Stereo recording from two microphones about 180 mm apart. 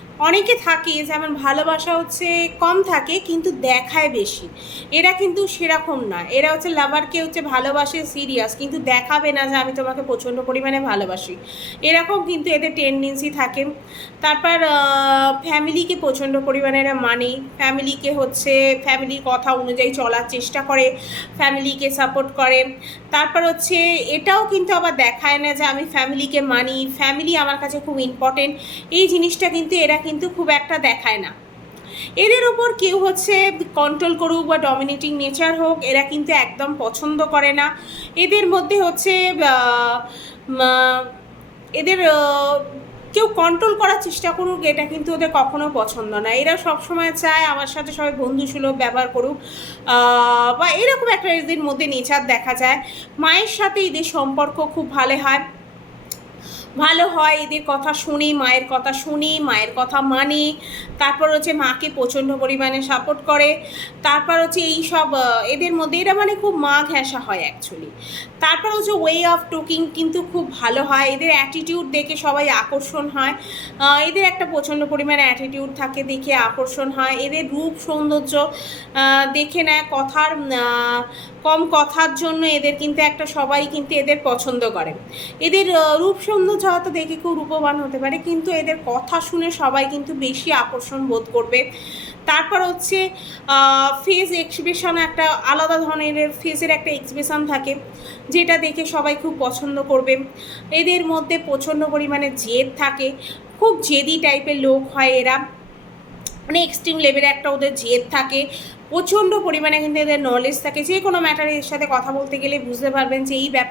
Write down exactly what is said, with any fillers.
অনেকে থাকে যেমন ভালোবাসা হচ্ছে কম থাকে কিন্তু দেখায় বেশি, এরা কিন্তু সেরকম না। এরা হচ্ছে লাভারকে হচ্ছে ভালোবাসে সিরিয়াস, কিন্তু দেখাবে না যে আমি তোমাকে প্রচণ্ড পরিমাণে ভালোবাসি, এরকম কিন্তু এদের টেন্ডেন্সি থাকে। তারপর ফ্যামিলিকে প্রচণ্ড পরিমাণে এরা মানে, ফ্যামিলিকে হচ্ছে ফ্যামিলির কথা অনুযায়ী চলার চেষ্টা করে, ফ্যামিলিকে সাপোর্ট করে। তারপর হচ্ছে এটাও কিন্তু আবার দেখায় না যে আমি ফ্যামিলিকে মানি, ফ্যামিলি আমার কাছে খুব ইম্পর্টেন্ট, এই জিনিসটা কিন্তু এরা কিন্তু খুব একটা দেখায় না। এদের ওপর কেউ হচ্ছে কন্ট্রোল করুক বা ডমিনেটিং নেচার হোক, এরা কিন্তু একদম পছন্দ করে না। এদের মধ্যে হচ্ছে এদের কেউ কন্ট্রোল করার চেষ্টা করুক, এটা কিন্তু ওদের কখনো পছন্দ না। এরা সবসময় চায় আমার সাথে সবাই বন্ধুসুলভ ব্যবহার করুক, বা এরকম একটা এদের মধ্যে নেচার দেখা যায়। মায়ের সাথে এদের সম্পর্ক খুব ভালো হয় ভালো হয় এদের কথা শুনে, মায়ের কথা শুনে, মায়ের কথা মানে। তারপর হচ্ছে মাকে প্রচণ্ড পরিমাণে সাপোর্ট করে। তারপর হচ্ছে এই সব এদের মধ্যে এরা মানে খুব মা ঘেঁষা হয় অ্যাকচুয়ালি। তারপর হচ্ছে ওয়ে অফ টকিং কিন্তু খুব ভালো হয়, এদের অ্যাটিটিউড দেখে সবাই আকর্ষণ হয়। এদের একটা প্রচণ্ড পরিমাণে অ্যাটিটিউড থাকে, দেখে আকর্ষণ হয়। এদের রূপ সৌন্দর্য দেখে নেয়, কথার কম কথার জন্য এদের কিন্তু একটা সবাই কিন্তু এদের পছন্দ করে। এদের রূপ সৌন্দর্য হয়তো দেখে খুব রূপবান হতে পারে, কিন্তু এদের কথা শুনে সবাই কিন্তু বেশি আকর্ষণ বোধ করবে। তারপর হচ্ছে ফেস এক্সপ্রেশন, একটা আলাদা ধরনের ফেসের একটা এক্সপ্রেশন থাকে যেটা দেখে সবাই খুব পছন্দ করবে। এদের মধ্যে প্রচণ্ড পরিমাণে জেদ থাকে, খুব জেদি টাইপের লোক হয় এরা, মানে এক্সট্রিম লেভেলে একটা ওদের জেদ থাকে। প্রচণ্ড পরিমাণে কিন্তু এদের নলেজ থাকে, যে কোনো ম্যাটারে এর সাথে কথা বলতে গেলে বুঝতে পারবেন যে এই ব্যাপার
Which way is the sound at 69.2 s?
10° right (ahead or behind).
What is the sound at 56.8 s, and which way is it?
A woman's voice, 10° right (ahead or behind).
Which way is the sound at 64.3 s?
10° right (ahead or behind).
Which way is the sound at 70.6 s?
10° right (ahead or behind).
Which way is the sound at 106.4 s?
10° right (ahead or behind).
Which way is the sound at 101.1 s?
10° right (ahead or behind).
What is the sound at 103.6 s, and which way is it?
A woman's voice, 10° right (ahead or behind).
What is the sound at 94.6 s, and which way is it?
A woman's voice, 5° right (ahead or behind).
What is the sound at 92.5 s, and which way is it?
A woman's voice, 10° right (ahead or behind).